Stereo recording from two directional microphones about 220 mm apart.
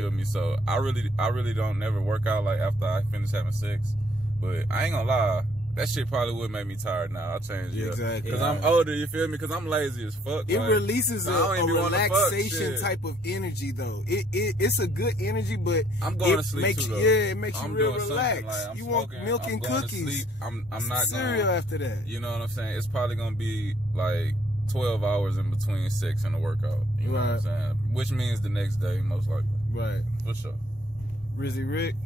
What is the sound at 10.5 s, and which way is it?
Speech, 50° left (ahead or behind).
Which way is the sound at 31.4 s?
45° left (ahead or behind).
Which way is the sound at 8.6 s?
5° right (ahead or behind).